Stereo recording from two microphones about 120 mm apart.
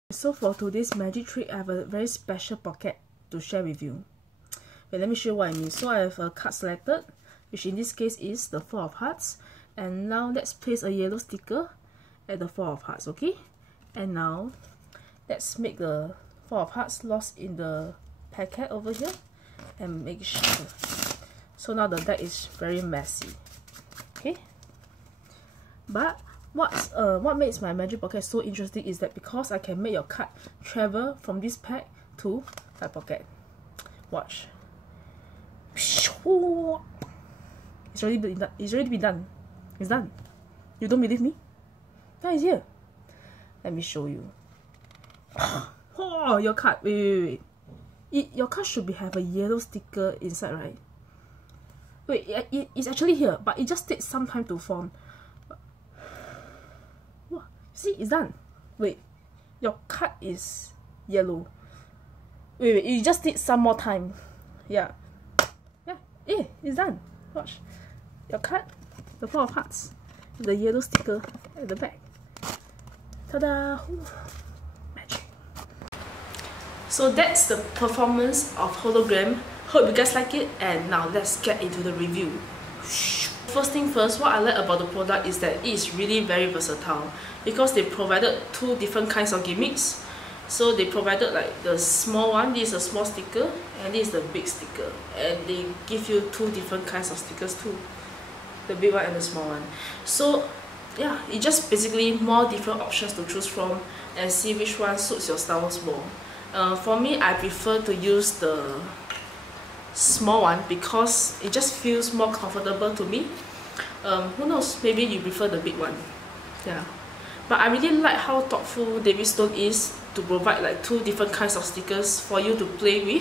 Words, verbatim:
So for today's magic trick, I have a very special pocket to share with you. Wait, let me show you what I mean. So I have a card selected, which in this case is the Four of Hearts. And now let's place a yellow sticker at the Four of Hearts, okay? And now let's make the Four of Hearts lost in the packet over here and make sure. So now the deck is very messy, okay? But what's uh what makes my magic pocket so interesting is that because I can make your card travel from this pack to my pocket. Watch. It's already been done. It's already been done. It's done. You don't believe me? That is here. Let me show you. Oh, your card. Wait, wait, wait. It, your card should be have a yellow sticker inside, right? Wait, it, it, it's actually here, but it just takes some time to form. Wow, see, it's done. Wait, your card is yellow. Wait, wait, you just need some more time. Yeah. Yeah, yeah, it's done. Watch. Your card, the Four of Hearts, the yellow sticker at the back. Ta-da! Magic. So that's the performance of hologram. Hope you guys like it, and now let's get into the review. First thing first, what I like about the product is that it is really very versatile because they provided two different kinds of gimmicks. So they provided like the small one, this is a small sticker, and this is the big sticker. And they give you two different kinds of stickers too. The big one and the small one. So yeah, it's just basically more different options to choose from and see which one suits your styles more. Uh, for me, I prefer to use the small one because it just feels more comfortable to me. Um, who knows, maybe you prefer the big one. Yeah. But I really like how thoughtful David Stone is to provide like two different kinds of stickers for you to play with.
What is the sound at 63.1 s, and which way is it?
A woman's voice, 15° left (ahead or behind).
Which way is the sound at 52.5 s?
10° left (ahead or behind).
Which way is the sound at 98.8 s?
5° left (ahead or behind).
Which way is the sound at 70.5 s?
25° left (ahead or behind).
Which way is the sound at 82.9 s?
Centre (ahead or behind).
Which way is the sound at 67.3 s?
15° left (ahead or behind).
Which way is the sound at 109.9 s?
Centre (ahead or behind).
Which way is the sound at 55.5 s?
10° left (ahead or behind).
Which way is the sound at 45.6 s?
15° left (ahead or behind).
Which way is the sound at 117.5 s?
Centre (ahead or behind).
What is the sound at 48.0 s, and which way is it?
Speech, 20° left (ahead or behind).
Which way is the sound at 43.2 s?
90° left.